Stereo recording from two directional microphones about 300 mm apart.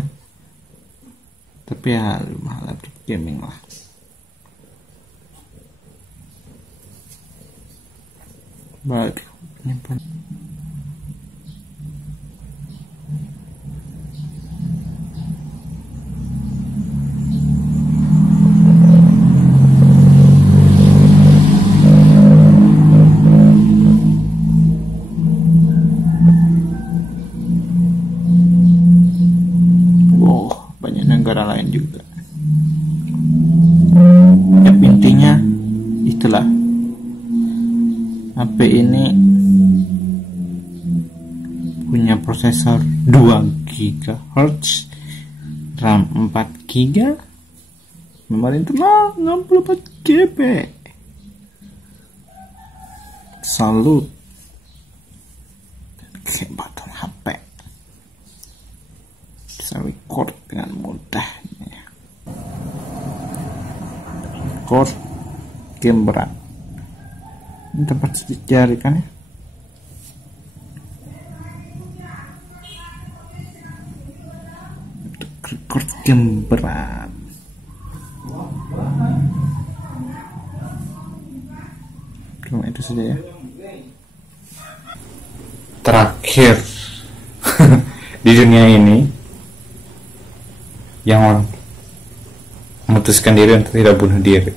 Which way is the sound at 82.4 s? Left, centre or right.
Centre.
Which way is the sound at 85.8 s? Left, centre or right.
Centre.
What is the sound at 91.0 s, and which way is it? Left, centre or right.
Speech, centre.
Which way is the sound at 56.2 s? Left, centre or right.
Centre.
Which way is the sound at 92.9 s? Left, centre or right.
Centre.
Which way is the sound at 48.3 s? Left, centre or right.
Centre.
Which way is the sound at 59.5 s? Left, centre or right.
Centre.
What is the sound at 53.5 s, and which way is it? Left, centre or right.
Speech, centre.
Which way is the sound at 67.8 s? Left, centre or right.
Centre.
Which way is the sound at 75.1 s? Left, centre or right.
Centre.